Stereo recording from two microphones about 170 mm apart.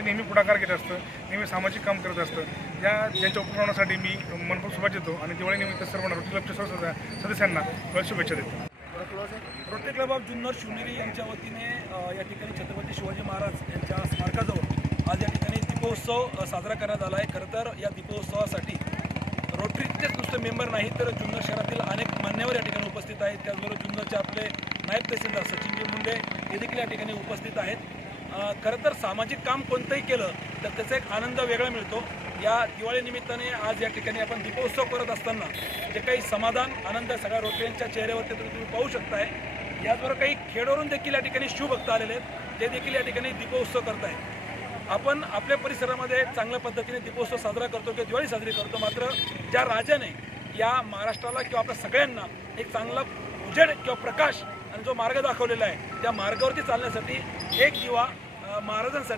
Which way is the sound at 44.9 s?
5° right (ahead or behind).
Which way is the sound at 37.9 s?
5° right (ahead or behind).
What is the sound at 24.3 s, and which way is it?
Speech, 30° right (ahead or behind).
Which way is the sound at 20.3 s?
10° right (ahead or behind).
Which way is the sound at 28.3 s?
10° right (ahead or behind).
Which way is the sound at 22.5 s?
35° right (ahead or behind).